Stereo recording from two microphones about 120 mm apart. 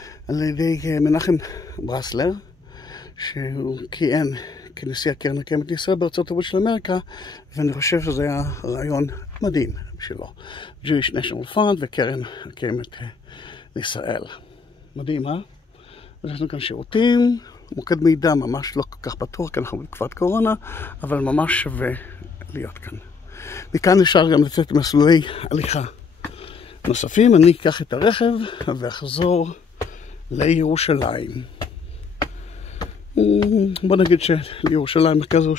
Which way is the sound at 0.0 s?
30° left (ahead or behind).